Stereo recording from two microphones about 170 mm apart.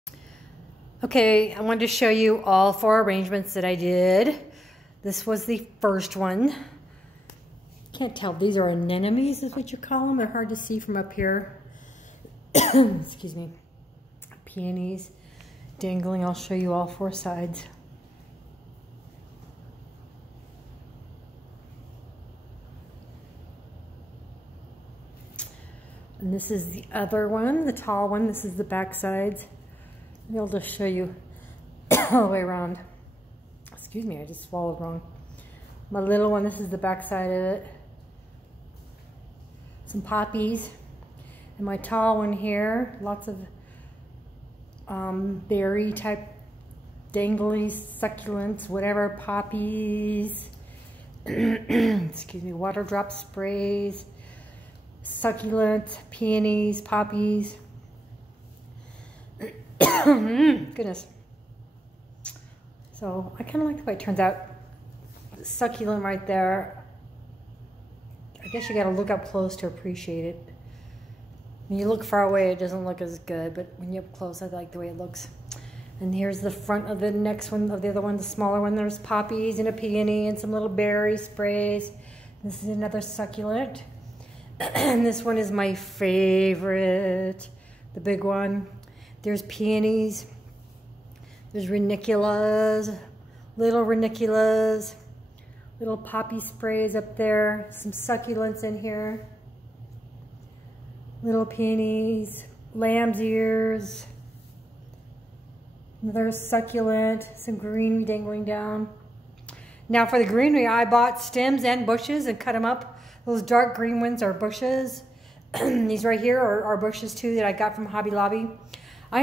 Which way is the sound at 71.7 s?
Centre (ahead or behind).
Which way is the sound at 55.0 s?
10° left (ahead or behind).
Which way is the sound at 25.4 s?
5° left (ahead or behind).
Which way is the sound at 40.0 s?
10° left (ahead or behind).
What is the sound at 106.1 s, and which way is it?
A woman's voice, 10° left (ahead or behind).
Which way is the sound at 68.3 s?
5° left (ahead or behind).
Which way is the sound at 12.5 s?
35° left (ahead or behind).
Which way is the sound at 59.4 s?
5° left (ahead or behind).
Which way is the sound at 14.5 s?
10° left (ahead or behind).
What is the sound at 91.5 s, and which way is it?
A woman's voice, centre (ahead or behind).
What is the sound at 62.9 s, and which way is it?
A woman's voice, 10° left (ahead or behind).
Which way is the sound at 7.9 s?
25° left (ahead or behind).